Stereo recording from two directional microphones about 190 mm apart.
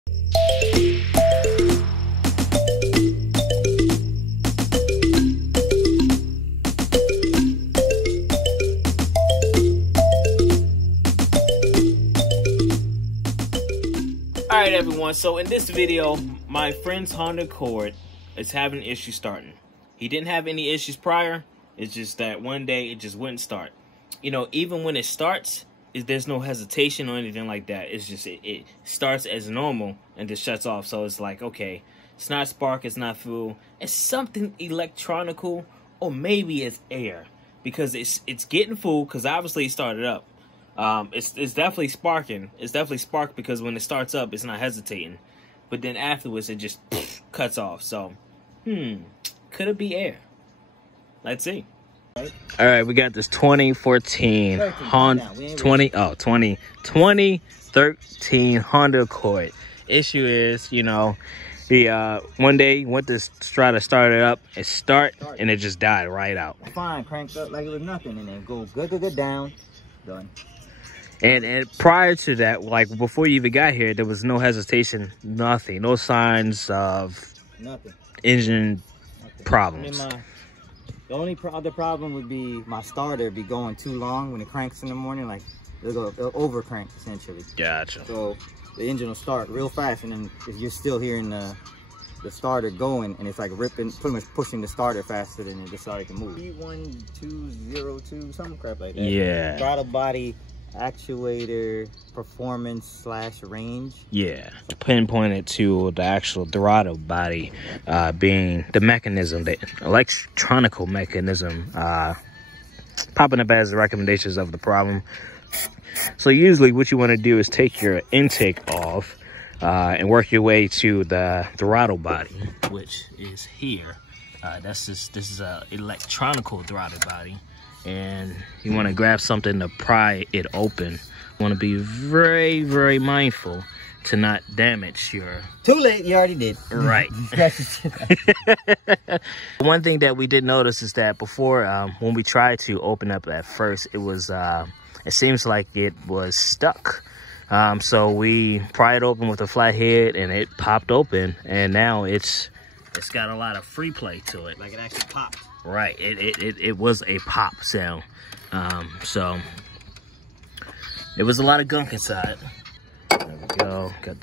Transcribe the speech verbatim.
Alright everyone, so in this video, my friend's Honda Accord is having issues starting. He didn't have any issues prior, it's just that one day it just wouldn't start. You know, even when it starts, is there's no hesitation or anything like that. It's just, it, it starts as normal and just shuts off. So it's like, okay, it's not spark, it's not fuel, it's something electronical, or maybe it's air. Because it's it's getting full, because obviously it started up. Um, it's, it's definitely sparking. It's definitely sparked because when it starts up, it's not hesitating. But then afterwards, it just pff, cuts off. So, hmm, could it be air? Let's see. All right, we got this twenty fourteen Honda, twenty, oh, twenty, twenty thirteen Honda Accord. Issue is, you know, he, uh, one day went to try to start it up, it start, and it just died right out. Fine, cranked up like it was nothing, and then go good, good, good down, done. And, and prior to that, like before you even got here, there was no hesitation, nothing, no signs of nothing. Engine nothing. Problems. I mean, my, the only pro other problem would be my starter be going too long when it cranks in the morning, like it'll go it'll over crank essentially. Gotcha. So the engine will start real fast, and then if you're still hearing the the starter going, and it's like ripping, pretty much pushing the starter faster than the starter can move. B one two zero two, some crap like that. Yeah. Throttle body actuator performance slash range. Yeah, pinpointed to the actual throttle body uh being the mechanism, the electronical mechanism uh popping up as the recommendations of the problem. So usually what you want to do is take your intake off uh and work your way to the throttle body, which is here. Uh that's just this is a electronical throttle body. And you want to grab something to pry it open. You want to be very, very mindful to not damage your... Too late, you already did. Right. One thing that we did notice is that before, um, when we tried to open up at first, it was, uh, it seems like it was stuck. Um, so we pried it open with a flat head and it popped open, and now it's, it's got a lot of free play to it. Like it actually popped. Right, it, it, it, it was a pop sound. Um, so, it was a lot of gunk inside. There we go. Got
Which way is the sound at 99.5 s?
35° left (ahead or behind).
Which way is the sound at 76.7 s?
20° right (ahead or behind).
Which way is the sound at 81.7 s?
30° left (ahead or behind).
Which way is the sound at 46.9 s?
Centre (ahead or behind).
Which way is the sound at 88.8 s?
25° left (ahead or behind).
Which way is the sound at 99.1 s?
10° left (ahead or behind).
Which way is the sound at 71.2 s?
10° right (ahead or behind).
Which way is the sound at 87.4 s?
25° right (ahead or behind).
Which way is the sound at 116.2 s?
15° right (ahead or behind).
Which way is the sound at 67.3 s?
Centre (ahead or behind).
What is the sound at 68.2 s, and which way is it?
Speech, 15° left (ahead or behind).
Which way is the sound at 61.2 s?
10° right (ahead or behind).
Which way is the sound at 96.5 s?
30° left (ahead or behind).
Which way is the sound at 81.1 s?
40° left (ahead or behind).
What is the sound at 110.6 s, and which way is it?
Speech, 5° right (ahead or behind).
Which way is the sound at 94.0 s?
15° left (ahead or behind).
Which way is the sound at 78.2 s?
Centre (ahead or behind).